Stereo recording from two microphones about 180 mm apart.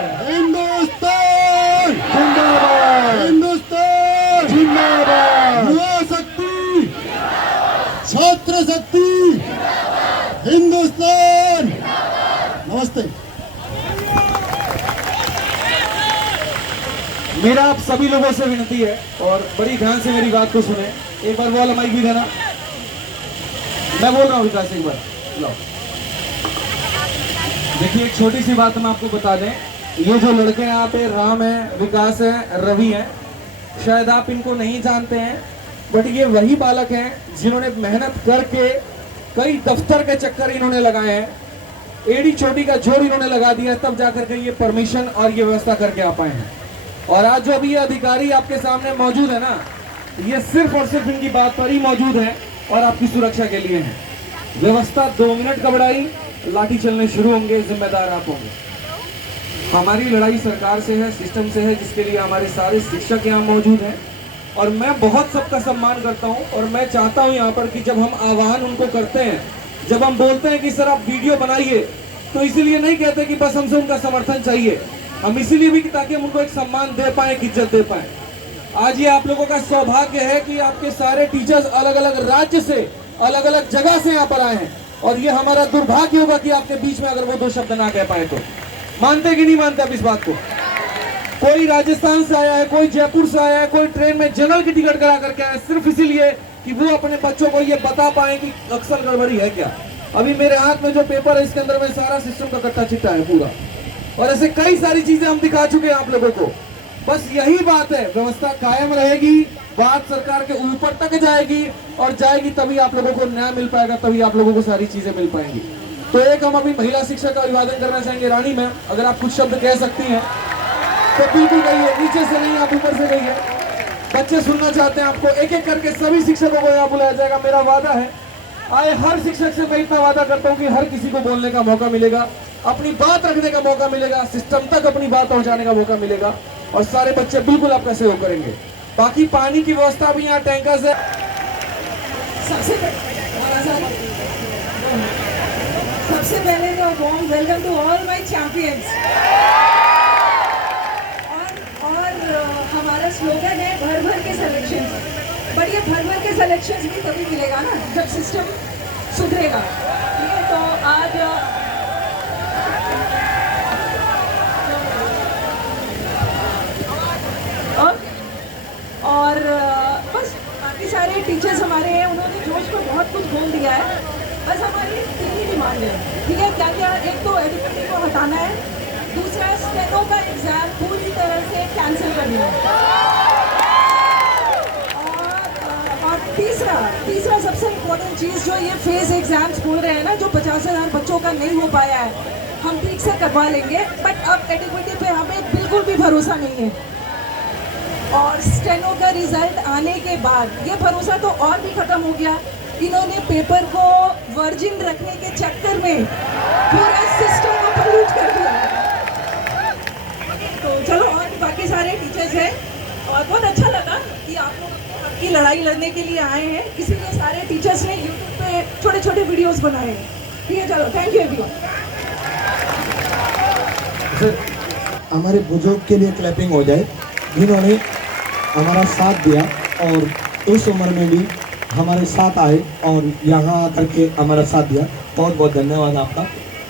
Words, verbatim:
हिंदुस्तान जिंदाबाद, हिंदुस्तान जिंदाबाद, युवा शक्ति, छात्र शक्ति, हिंदुस्तान। नमस्ते। मेरा आप सभी लोगों से विनती है और बड़ी ध्यान से मेरी बात को सुने। एक बार वाला माइक भी देना, मैं बोल रहा हूँ विकास, एक बार लो। देखिए एक छोटी सी बात हम आपको बता दें, ये जो लड़के यहाँ पे राम है, विकास है, रवि है, शायद आप इनको नहीं जानते हैं, बट ये वही बालक हैं जिन्होंने मेहनत करके कई दफ्तर के चक्कर इन्होंने लगाए हैं, एड़ी चोटी का जोर इन्होंने लगा दिया, तब जाकर के ये परमिशन और ये व्यवस्था करके आ पाए हैं। और आज जो अभी ये अधिकारी आपके सामने मौजूद है ना, ये सिर्फ और सिर्फ इनकी बात पर ही मौजूद है और आपकी सुरक्षा के लिए है। व्यवस्था दो मिनट घबराई, लाठी चलने शुरू होंगे, जिम्मेदार आप होंगे। हमारी लड़ाई सरकार से है, सिस्टम से है, जिसके लिए हमारे सारे शिक्षक यहाँ मौजूद हैं और मैं बहुत सबका सम्मान करता हूँ। और मैं चाहता हूँ यहाँ पर कि जब हम आह्वान उनको करते हैं, जब हम बोलते हैं कि सर आप वीडियो बनाइए, तो इसीलिए नहीं कहते कि बस हमसे उनका समर्थन चाहिए, हम इसीलिए भी ताकि हम उनको एक सम्मान दे पाए, एक इज्जत दे पाए। आज ये आप लोगों का सौभाग्य है कि आपके सारे टीचर्स अलग अलग राज्य से, अलग अलग जगह से यहाँ पर आए हैं और ये हमारा दुर्भाग्य होगा कि आपके बीच में अगर वो दो शब्द ना कह पाए तो। मानते कि नहीं मानते आप इस बात को? कोई राजस्थान से आया है, कोई जयपुर से आया है, कोई ट्रेन में जनरल की टिकट करा करके आया है, सिर्फ इसीलिए कि वो अपने बच्चों को ये बता पाए कि अक्सर गड़बड़ी है क्या। अभी मेरे हाथ में जो पेपर है, इसके अंदर में सारा सिस्टम का कट्टा चिट्टा है पूरा, और ऐसे कई सारी चीजें हम दिखा चुके हैं आप लोगों को। बस यही बात है, व्यवस्था कायम रहेगी, बात सरकार के ऊपर तक जाएगी और जाएगी, तभी आप लोगों को न्याय मिल पाएगा, तभी आप लोगों को सारी चीजें मिल पाएंगी। तो एक हम अभी महिला शिक्षा का अभिवादन करना चाहेंगे। रानी मैम, अगर आप कुछ शब्द कह सकती हैं तो बिल्कुल कहिए, नीचे से नहीं, आप ऊपर से कहिए। बच्चे सुनना चाहते हैं आपको। एक एक करके सभी शिक्षकों को यहाँ बुलाया जाएगा। मेरा वादा है, आए हर शिक्षक से मैं इतना वादा करता हूँ कि हर किसी को बोलने का मौका मिलेगा, अपनी बात रखने का मौका मिलेगा, सिस्टम तक अपनी बात पहुंचाने का मौका मिलेगा और सारे बच्चे बिल्कुल आपका सहयोग करेंगे। बाकी पानी की व्यवस्था भी यहाँ टैंकर से सबसे सबसे पहले तो warm welcome to all my champions. और और हमारा स्लोगन है भर भर के सिलेक्शन, बट ये भर भर के सिलेक्शन भी तभी मिलेगा ना जब सिस्टम सुधरेगा। ठीक है, तो आज और, और बस बाकी सारे टीचर्स हमारे हैं, उन्होंने जोश को बहुत कुछ बोल दिया है। बस हमारी तीन ही डिमांड है, ठीक है, क्या क्या? एक तो एडिक्टिविटी को हटाना है, दूसरा स्टेनो का एग्जाम पूरी तरह से कैंसिल करना है, और, और तीसरा तीसरा सबसे इम्पोर्टेंट चीज़ जो ये फेस एग्जाम्स बोल रहे हैं ना, जो पचास हज़ार बच्चों का नहीं हो पाया है, हम ठीक से करवा लेंगे, बट अब एडिक्विटी पे हमें बिल्कुल भी भरोसा नहीं है। और स्टेनो का रिजल्ट आने के बाद ये भरोसा तो और भी ख़त्म हो गया। इन्होंने पेपर को वर्जिन रखने के चक्कर में पूरा सिस्टम को पॉल्यूट कर दिया। तो चलो, और बाकी सारे टीचर्स हैं और बहुत अच्छा लगा कि आप लोग आपकी लड़ाई लड़ने के लिए आए हैं, इसीलिए सारे टीचर्स ने यूट्यूब पे छोटे छोटे वीडियोस बनाए हैं। ठीक है, चलो, थैंक यू एवरीवन। हमारे बुजुर्ग के लिए क्लैपिंग हो जाए जिन्होंने हमारा साथ दिया और इस उम्र में भी हमारे साथ आए और यहाँ आकर के हमारा साथ दिया। बहुत बहुत धन्यवाद आपका।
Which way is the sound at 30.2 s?
45° right (ahead or behind).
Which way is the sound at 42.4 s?
55° right (ahead or behind).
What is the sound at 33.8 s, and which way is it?
A man's voice, 60° right (ahead or behind).